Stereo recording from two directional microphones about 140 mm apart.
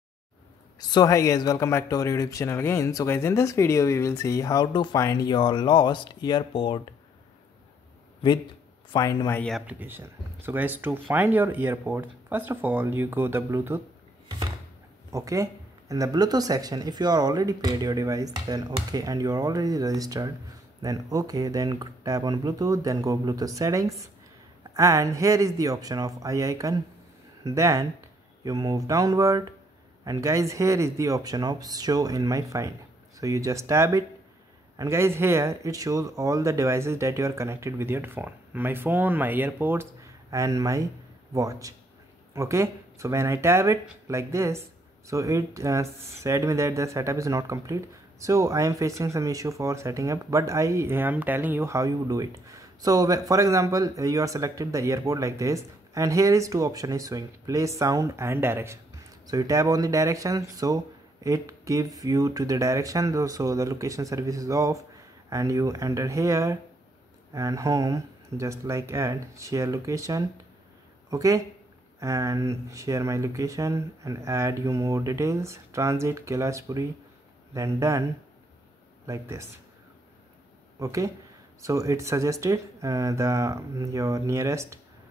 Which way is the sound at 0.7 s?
30° left (ahead or behind).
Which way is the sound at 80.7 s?
25° right (ahead or behind).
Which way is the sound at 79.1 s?
20° right (ahead or behind).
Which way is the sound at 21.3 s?
25° right (ahead or behind).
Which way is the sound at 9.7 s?
15° right (ahead or behind).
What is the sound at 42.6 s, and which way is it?
Speech, 20° right (ahead or behind).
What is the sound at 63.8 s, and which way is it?
Speech, 25° right (ahead or behind).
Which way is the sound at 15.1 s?
25° right (ahead or behind).